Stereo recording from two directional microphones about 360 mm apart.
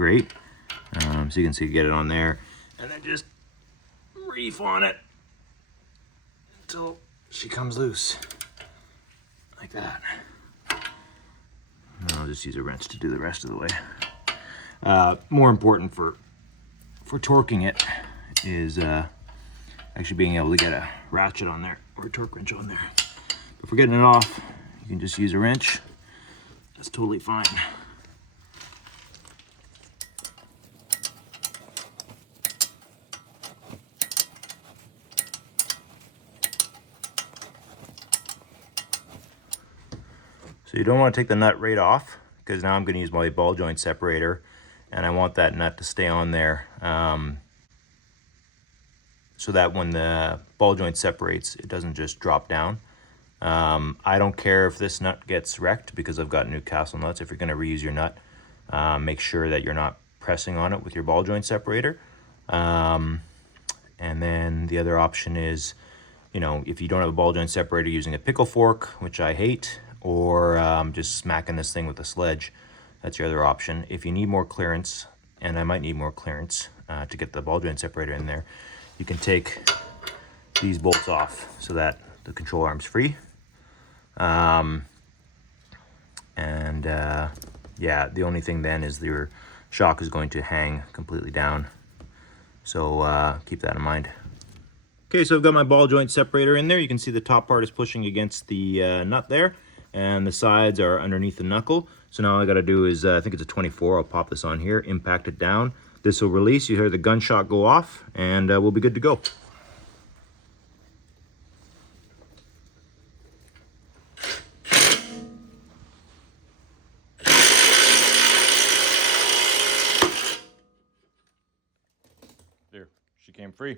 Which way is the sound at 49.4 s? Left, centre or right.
Centre.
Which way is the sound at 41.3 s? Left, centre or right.
Centre.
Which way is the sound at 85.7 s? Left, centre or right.
Centre.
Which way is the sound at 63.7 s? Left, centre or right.
Centre.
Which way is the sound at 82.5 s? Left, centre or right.
Centre.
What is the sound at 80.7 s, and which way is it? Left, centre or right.
Speech, centre.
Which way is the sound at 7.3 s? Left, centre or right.
Centre.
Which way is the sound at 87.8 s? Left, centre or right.
Centre.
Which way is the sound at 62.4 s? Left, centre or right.
Centre.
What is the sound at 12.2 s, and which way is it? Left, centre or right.
Speech, centre.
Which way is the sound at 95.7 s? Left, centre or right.
Centre.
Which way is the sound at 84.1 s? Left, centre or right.
Centre.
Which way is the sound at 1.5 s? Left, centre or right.
Centre.